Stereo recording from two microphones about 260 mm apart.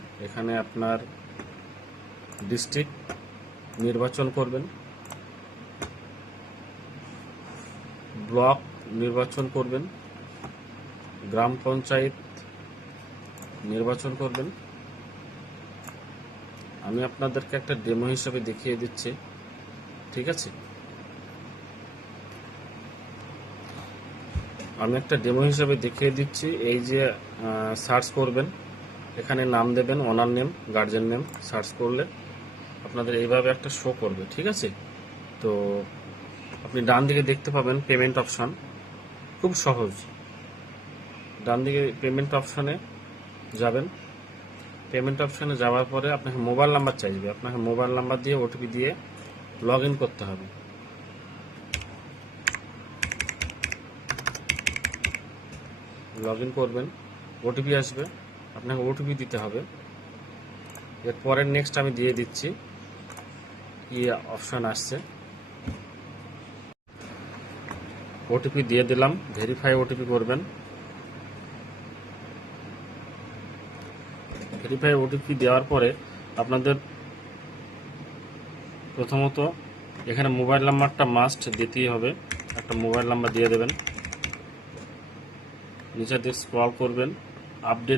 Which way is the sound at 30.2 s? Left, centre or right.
Centre.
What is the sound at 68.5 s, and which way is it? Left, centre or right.
A man's voice, centre.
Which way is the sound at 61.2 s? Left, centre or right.
Centre.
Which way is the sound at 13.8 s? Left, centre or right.
Centre.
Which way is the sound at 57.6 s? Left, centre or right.
Centre.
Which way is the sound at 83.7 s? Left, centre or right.
Centre.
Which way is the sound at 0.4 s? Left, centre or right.
Centre.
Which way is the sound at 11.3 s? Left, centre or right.
Centre.